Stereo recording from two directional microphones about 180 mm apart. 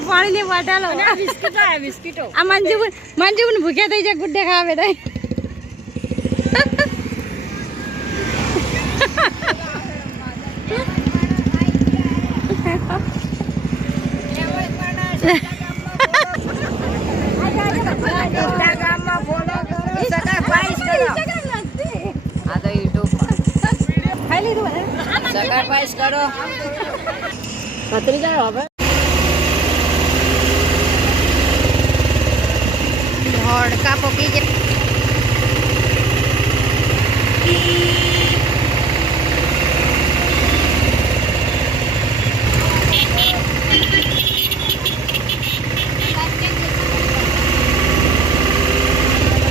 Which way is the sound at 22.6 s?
Centre (ahead or behind).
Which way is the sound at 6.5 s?
Centre (ahead or behind).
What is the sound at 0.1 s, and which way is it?
Speech, 5° right (ahead or behind).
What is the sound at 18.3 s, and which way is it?
Vehicle, 15° left (ahead or behind).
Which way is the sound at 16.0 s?
Centre (ahead or behind).